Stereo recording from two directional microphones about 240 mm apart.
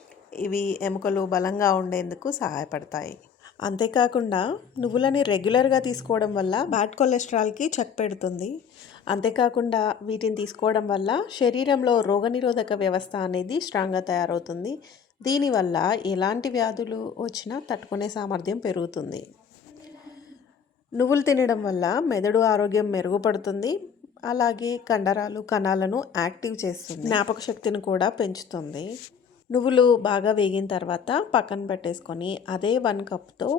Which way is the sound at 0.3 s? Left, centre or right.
Centre.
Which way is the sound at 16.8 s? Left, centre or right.
Centre.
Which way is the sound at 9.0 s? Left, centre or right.
Centre.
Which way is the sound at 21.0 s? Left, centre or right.
Centre.